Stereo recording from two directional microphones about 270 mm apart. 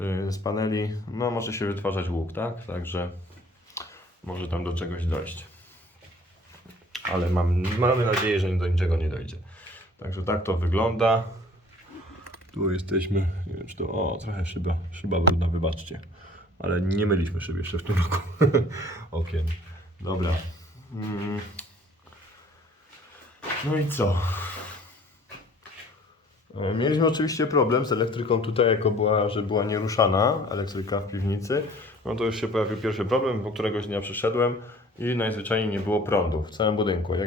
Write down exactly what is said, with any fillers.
z paneli, no może się wytwarzać łuk, tak? Także może tam do czegoś dojść. Ale mam, mamy nadzieję, że do niczego nie dojdzie. Także tak to wygląda. Tu jesteśmy, nie wiem czy to, o trochę szyba, szyba brudna, wybaczcie. Ale nie myliśmy szyb jeszcze w tym roku okien. Dobra. Mm. No i co? Mieliśmy oczywiście problem z elektryką tutaj, jako była, że była nieruszana elektryka w piwnicy. No to już się pojawił pierwszy problem, bo któregoś dnia przyszedłem i najzwyczajniej nie było prądu w całym budynku. Jak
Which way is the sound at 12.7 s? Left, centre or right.
Centre.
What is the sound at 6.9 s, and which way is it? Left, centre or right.
Speech, centre.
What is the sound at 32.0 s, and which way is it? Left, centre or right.
A man's voice, centre.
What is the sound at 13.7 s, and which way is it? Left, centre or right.
Speech, right.